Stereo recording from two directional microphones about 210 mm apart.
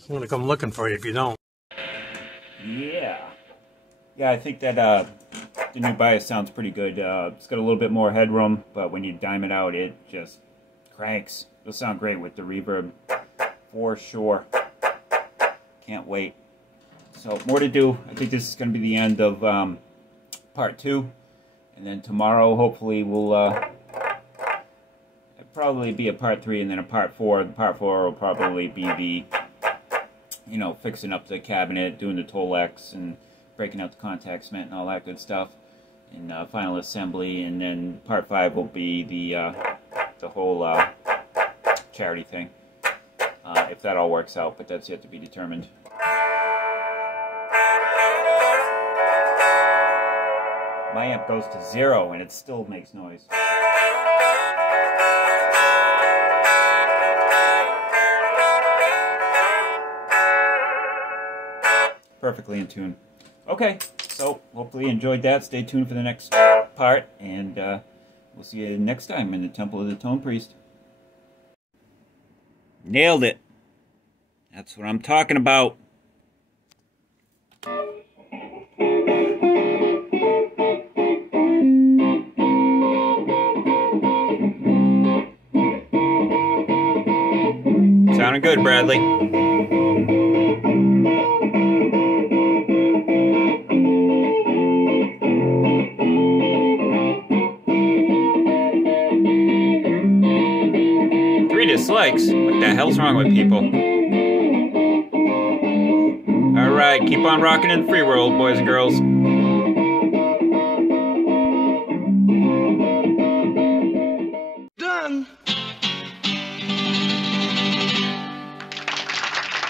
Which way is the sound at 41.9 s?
25° left (ahead or behind).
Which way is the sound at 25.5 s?
25° left (ahead or behind).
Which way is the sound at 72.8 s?
5° right (ahead or behind).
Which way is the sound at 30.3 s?
25° left (ahead or behind).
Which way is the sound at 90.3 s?
15° left (ahead or behind).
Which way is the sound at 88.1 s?
Centre (ahead or behind).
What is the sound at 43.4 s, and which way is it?
Speech, 25° left (ahead or behind).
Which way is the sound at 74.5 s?
5° right (ahead or behind).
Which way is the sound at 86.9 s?
40° right (ahead or behind).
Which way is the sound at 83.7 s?
40° right (ahead or behind).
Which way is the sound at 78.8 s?
55° left (ahead or behind).